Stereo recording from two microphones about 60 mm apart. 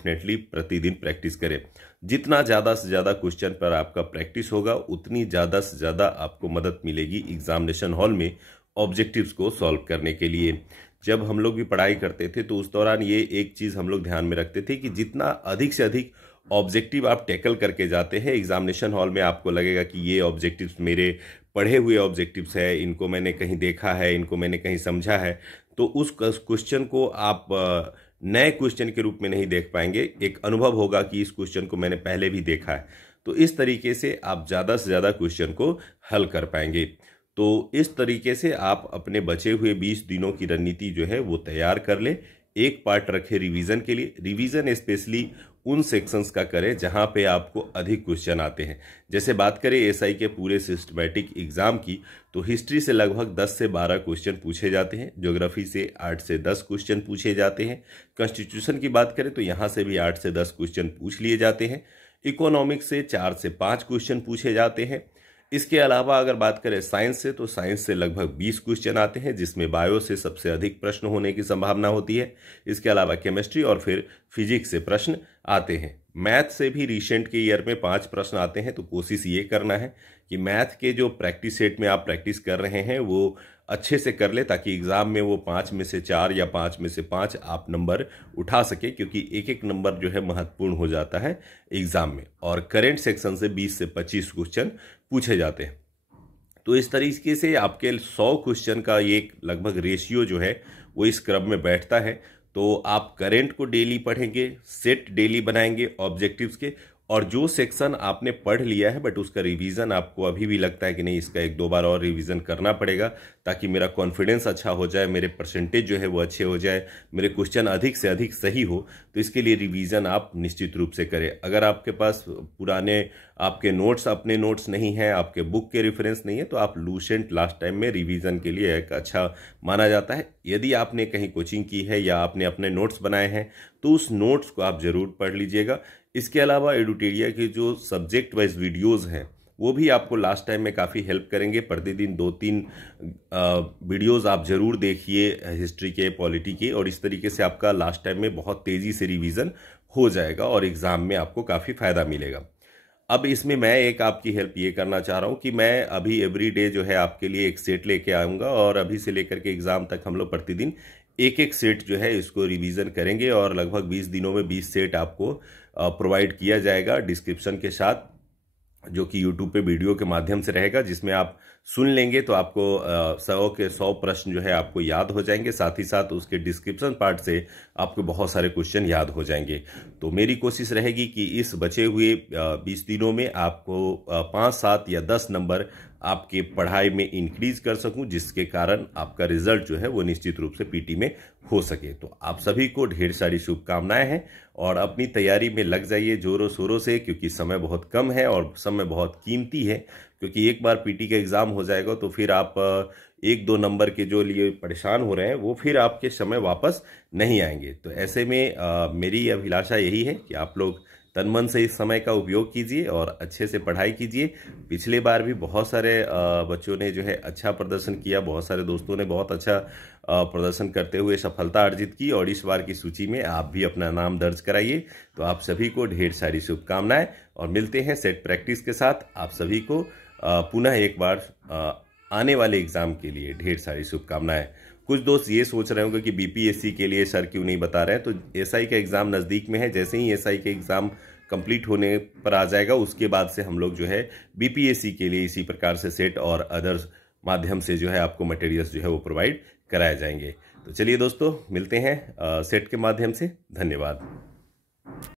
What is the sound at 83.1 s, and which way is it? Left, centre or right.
Speech, right.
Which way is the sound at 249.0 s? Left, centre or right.
Right.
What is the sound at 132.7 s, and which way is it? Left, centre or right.
Speech, right.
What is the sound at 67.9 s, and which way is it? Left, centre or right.
Speech, right.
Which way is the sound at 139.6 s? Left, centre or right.
Right.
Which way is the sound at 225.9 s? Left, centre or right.
Right.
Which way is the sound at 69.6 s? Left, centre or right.
Right.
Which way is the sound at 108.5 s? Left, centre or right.
Right.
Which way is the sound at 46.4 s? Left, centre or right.
Right.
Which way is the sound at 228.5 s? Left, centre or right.
Right.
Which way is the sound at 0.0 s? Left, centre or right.
Right.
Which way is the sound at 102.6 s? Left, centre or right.
Right.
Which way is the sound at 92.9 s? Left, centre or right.
Right.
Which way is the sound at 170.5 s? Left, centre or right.
Right.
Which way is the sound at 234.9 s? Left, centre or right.
Right.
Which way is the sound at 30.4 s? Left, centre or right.
Right.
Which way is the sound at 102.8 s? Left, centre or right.
Right.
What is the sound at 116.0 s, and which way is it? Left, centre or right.
Speech, right.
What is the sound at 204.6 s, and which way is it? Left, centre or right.
Speech, right.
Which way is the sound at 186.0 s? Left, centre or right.
Right.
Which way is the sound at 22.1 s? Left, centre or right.
Right.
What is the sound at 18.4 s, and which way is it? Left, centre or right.
Speech, right.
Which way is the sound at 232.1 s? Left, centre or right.
Right.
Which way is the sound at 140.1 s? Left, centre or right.
Right.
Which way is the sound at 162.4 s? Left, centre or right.
Right.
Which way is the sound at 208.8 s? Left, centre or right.
Right.